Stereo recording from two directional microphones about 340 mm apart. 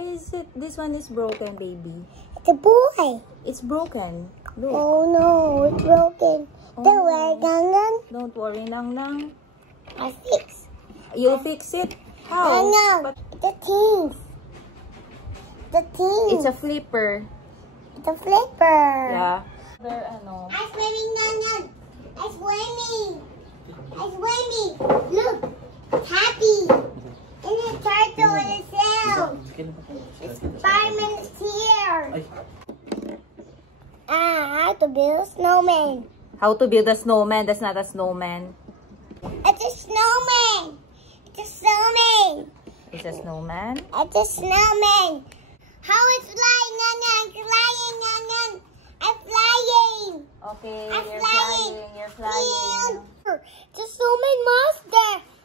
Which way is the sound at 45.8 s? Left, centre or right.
Right.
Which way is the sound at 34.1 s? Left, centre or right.
Centre.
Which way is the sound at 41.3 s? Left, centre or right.
Centre.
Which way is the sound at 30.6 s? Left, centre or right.
Centre.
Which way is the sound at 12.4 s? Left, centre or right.
Centre.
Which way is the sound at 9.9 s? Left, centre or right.
Centre.